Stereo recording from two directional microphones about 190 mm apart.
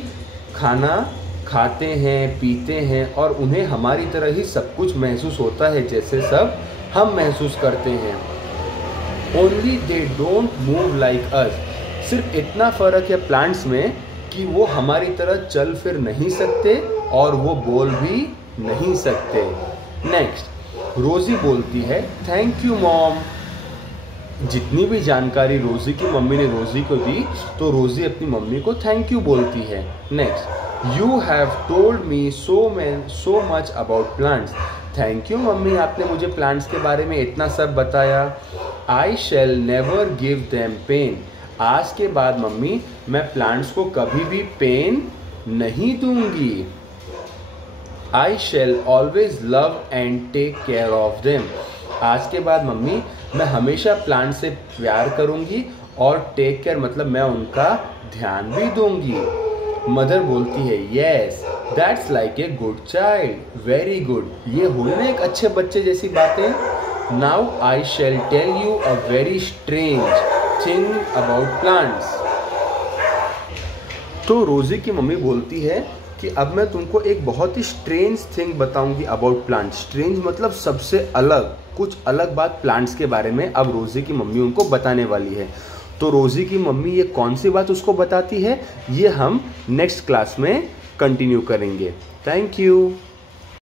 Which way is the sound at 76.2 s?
15° right (ahead or behind).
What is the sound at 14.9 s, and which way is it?
Speech, 20° right (ahead or behind).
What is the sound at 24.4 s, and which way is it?
Speech, 20° right (ahead or behind).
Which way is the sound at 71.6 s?
25° right (ahead or behind).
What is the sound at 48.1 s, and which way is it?
Speech, 25° right (ahead or behind).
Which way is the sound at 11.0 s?
25° right (ahead or behind).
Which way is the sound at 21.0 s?
25° right (ahead or behind).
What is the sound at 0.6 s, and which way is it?
Speech, 25° right (ahead or behind).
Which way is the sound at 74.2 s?
10° right (ahead or behind).